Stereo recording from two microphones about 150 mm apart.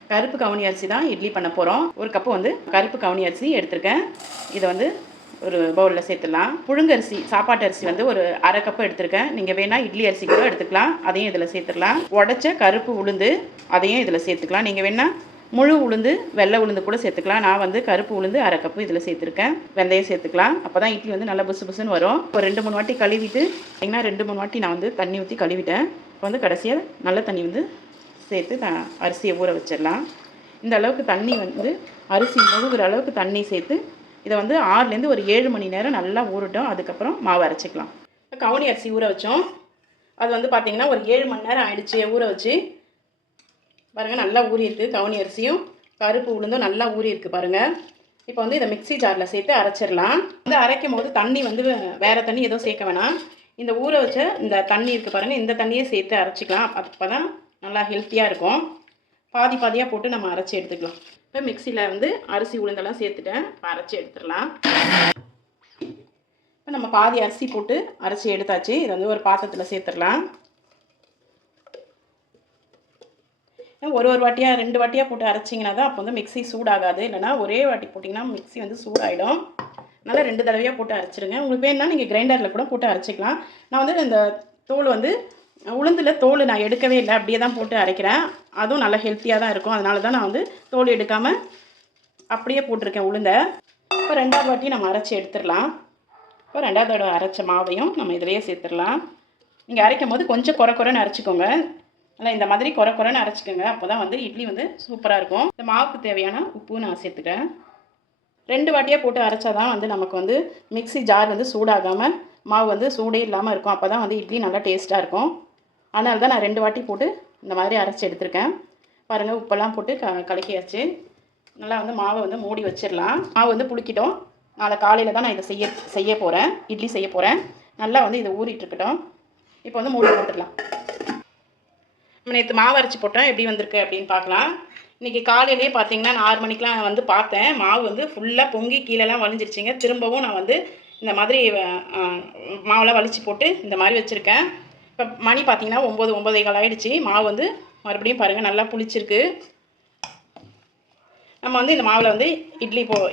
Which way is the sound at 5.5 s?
15° right (ahead or behind).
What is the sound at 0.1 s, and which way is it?
A woman's voice, 20° right (ahead or behind).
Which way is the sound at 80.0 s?
55° left (ahead or behind).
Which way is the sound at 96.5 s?
40° left (ahead or behind).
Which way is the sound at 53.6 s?
45° left (ahead or behind).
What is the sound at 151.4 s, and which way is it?
A woman's voice, 40° left (ahead or behind).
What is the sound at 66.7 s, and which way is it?
Speech, 25° left (ahead or behind).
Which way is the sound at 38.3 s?
35° left (ahead or behind).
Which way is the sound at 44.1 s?
25° left (ahead or behind).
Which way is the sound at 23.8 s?
10° left (ahead or behind).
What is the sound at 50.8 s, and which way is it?
A woman's voice, 35° left (ahead or behind).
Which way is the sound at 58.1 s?
45° left (ahead or behind).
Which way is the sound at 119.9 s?
35° left (ahead or behind).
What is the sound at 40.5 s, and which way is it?
Speech, 30° left (ahead or behind).